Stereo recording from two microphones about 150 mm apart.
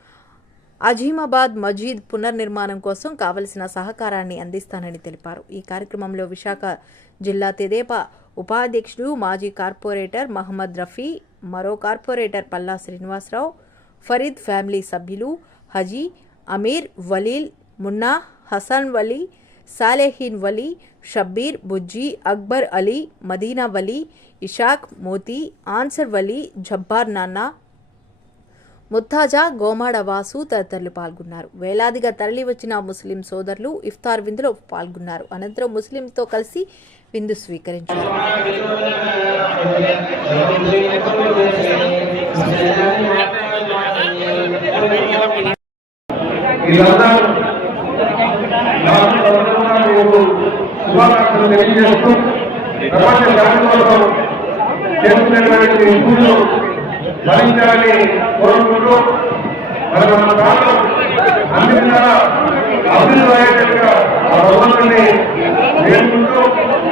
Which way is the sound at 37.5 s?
20° left (ahead or behind).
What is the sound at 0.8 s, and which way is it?
Speech, 15° left (ahead or behind).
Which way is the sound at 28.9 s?
15° left (ahead or behind).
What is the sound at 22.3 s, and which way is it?
A woman's voice, 15° left (ahead or behind).